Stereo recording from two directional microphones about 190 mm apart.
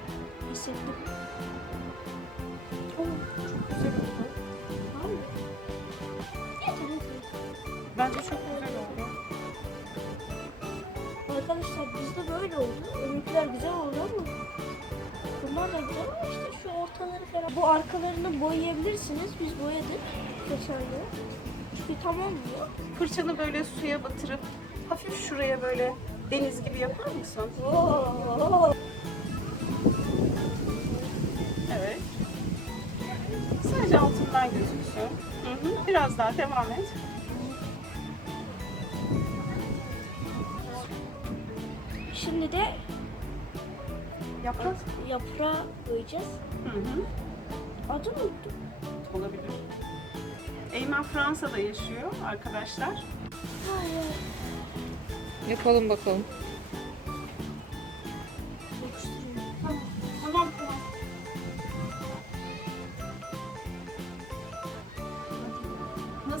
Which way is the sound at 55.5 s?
55° right (ahead or behind).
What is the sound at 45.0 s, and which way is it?
Speech, 30° left (ahead or behind).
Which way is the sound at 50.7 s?
5° right (ahead or behind).